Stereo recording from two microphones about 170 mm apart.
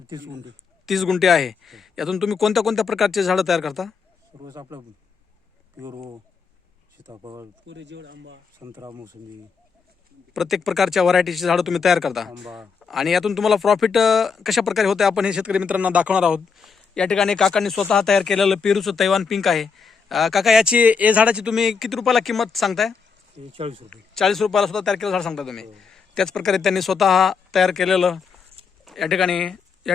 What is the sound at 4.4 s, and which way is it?
Speech, 25° right (ahead or behind).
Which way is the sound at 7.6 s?
90° right.